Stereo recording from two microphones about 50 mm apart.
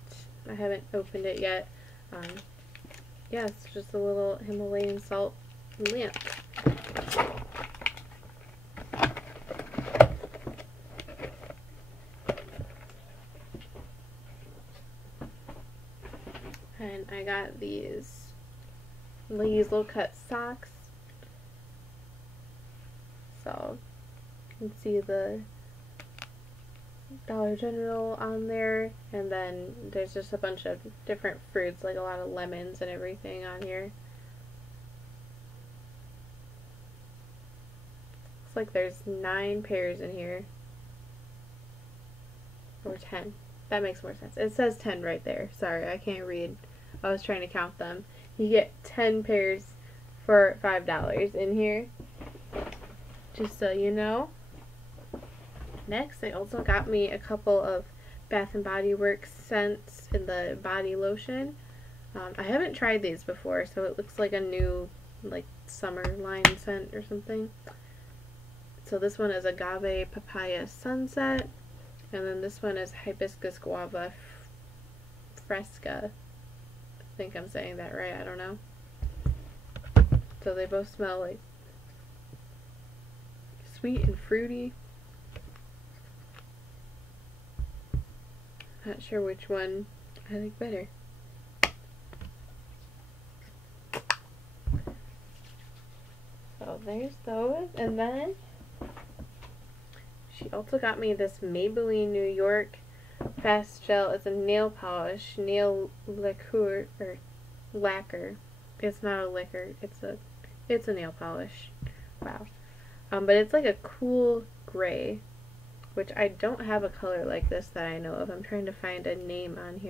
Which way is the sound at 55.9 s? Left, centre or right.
Centre.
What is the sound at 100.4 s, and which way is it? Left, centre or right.
A woman's voice, left.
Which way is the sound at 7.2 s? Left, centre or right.
Left.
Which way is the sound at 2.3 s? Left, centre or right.
Centre.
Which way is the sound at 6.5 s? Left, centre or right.
Left.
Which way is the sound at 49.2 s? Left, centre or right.
Left.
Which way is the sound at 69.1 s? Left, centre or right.
Left.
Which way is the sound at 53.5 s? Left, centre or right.
Centre.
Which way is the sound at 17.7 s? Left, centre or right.
Centre.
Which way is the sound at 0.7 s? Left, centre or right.
Left.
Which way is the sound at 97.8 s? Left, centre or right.
Centre.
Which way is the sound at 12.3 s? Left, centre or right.
Left.